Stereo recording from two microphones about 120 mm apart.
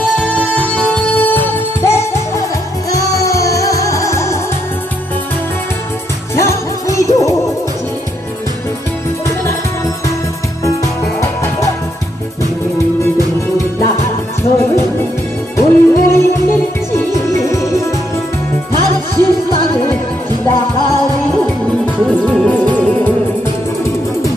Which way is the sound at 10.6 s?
25° left (ahead or behind).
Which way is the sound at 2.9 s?
30° left (ahead or behind).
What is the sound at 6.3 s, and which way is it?
Music, 25° left (ahead or behind).